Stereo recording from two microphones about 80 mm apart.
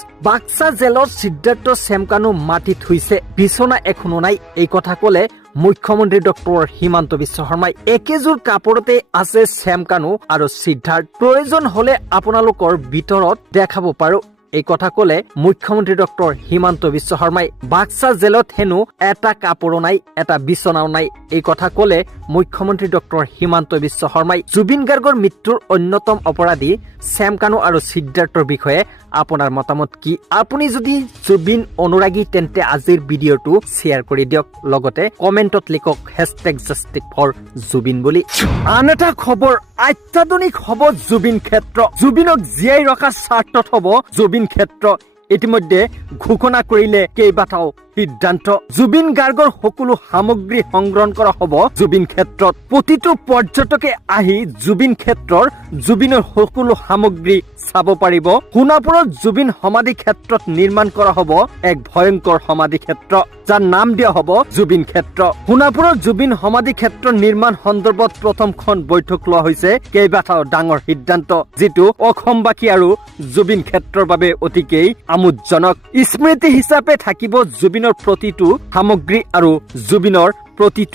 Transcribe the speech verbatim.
বাক্সা জেলত সিদ্ধাৰ্থ চেমকানো মাটি থৈছে, বিচনা এখনো নাই, এই কথা ক'লে মুখ্যমন্ত্ৰী ডক্টৰ হিমন্ত বিশ্ব শৰ্মাই। একেযোৰ কাপোৰতে আছে চেমকানো আৰু সিদ্ধাৰ্থ, প্ৰয়োজন হলে আপোনালোকৰ ভিতৰত দেখাব পাৰো, এই কথা ক'লে মুখ্যমন্ত্ৰী ডক্টৰ হিমন্ত বিশ্ব শৰ্মাই। বাক্সা জেলত হেনো এটা কাপোৰো নাই, এটা বিচনাও নাই, এই কথা ক'লে মুখ্যমন্ত্ৰী ডক্টৰ হিমন্ত বিশ্ব শৰ্মাই। জুবিন গাৰ্গৰ মৃত্যুৰ অন্যতম অপৰাধী চেমকানো আৰু সিদ্ধাৰ্থৰ বিষয়ে আপোনাৰ মতামত কি? আপুনি যদি জুবিন অনুৰাগী তেন্তে আজিৰ ভিডিঅ'টো শ্বেয়াৰ কৰি দিয়ক, লগতে কমেণ্টত লিখক হেছটেগ জাষ্টিক ফৰ জুবিন বুলি। আন এটা খবৰ, অত্যাধুনিক হ'ব জুবিন ক্ষেত্ৰ, জুবিনক জীয়াই ৰখাৰ স্বাৰ্থত হ'ব জুবিন ক্ষেত্ৰ। ইতিমধ্যে ঘোষণা কৰিলে কেইবাটাও সিদ্ধান্ত। জুবিন গাৰ্গৰ সকলো সামগ্ৰী সংগ্ৰহ কৰা হ'ব জুবিন ক্ষেত্ৰত। প্ৰতিটো পৰ্যটকে আহি জুবিন ক্ষেত্ৰৰ জুবিনৰ সকলো সামগ্ৰী চাব পাৰিব। সোণাপুৰত জুবিন সমাধি ক্ষেত্ৰত নিৰ্মাণ কৰা হ'ব এক ভয়ংকৰ সমাধি ক্ষেত্ৰ, যাৰ নাম দিয়া হ'ব জুবিন ক্ষেত্ৰ। সোণাপুৰত জুবিন সমাধি ক্ষেত্ৰ নিৰ্মাণ সন্দৰ্ভত প্ৰথমখন বৈঠক লোৱা হৈছে কেইবাটাও ডাঙৰ সিদ্ধান্ত, যিটো অসমবাসী আৰু জুবিন ক্ষেত্ৰৰ বাবে অতিকেই আমোদজনক। স্মৃতি হিচাপে থাকিব জুবিনৰ প্ৰতিটো সামগ্ৰী আৰু জুবিনৰ প্ৰতিটো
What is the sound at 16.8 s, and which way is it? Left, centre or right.
Speech, right.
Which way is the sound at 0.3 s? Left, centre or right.
Right.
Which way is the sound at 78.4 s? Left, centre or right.
Right.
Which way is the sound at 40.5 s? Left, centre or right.
Right.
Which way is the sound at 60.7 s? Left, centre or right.
Right.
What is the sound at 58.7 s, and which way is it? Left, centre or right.
Speech, right.